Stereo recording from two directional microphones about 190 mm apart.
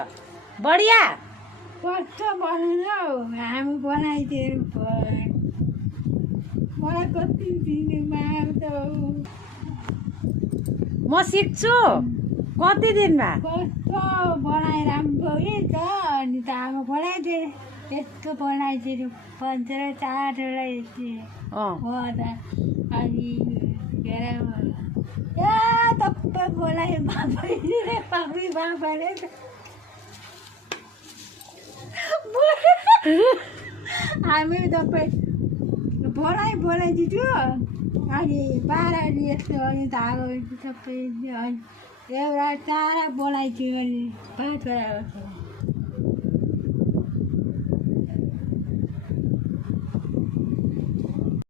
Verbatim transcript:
बढ़िया कस्तो बनेन हामी बनाइदिएर मलाई कति दिने माग्छ म सिक्छु कति दिनमा कस्तो बनाइ राम्रो त अनि त आमा बनाइदिए यस्तो बनाइदिनु पन्ध्र चारवटा यति अनि के अरे ए तपाईँ बोलायो बाबाले पापी बाबाले हामी तपाईँ बोलाइ बोलाइदिन्छु अनि बाह्र यस्तो अनि धागो तपाईँ एउटा चारा बोलाइदियो अनि पाँचवटा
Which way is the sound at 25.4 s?
10° right (ahead or behind).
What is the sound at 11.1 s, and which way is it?
A woman's voice, 10° right (ahead or behind).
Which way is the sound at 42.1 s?
20° right (ahead or behind).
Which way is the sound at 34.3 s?
15° right (ahead or behind).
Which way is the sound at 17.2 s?
10° right (ahead or behind).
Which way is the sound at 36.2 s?
10° right (ahead or behind).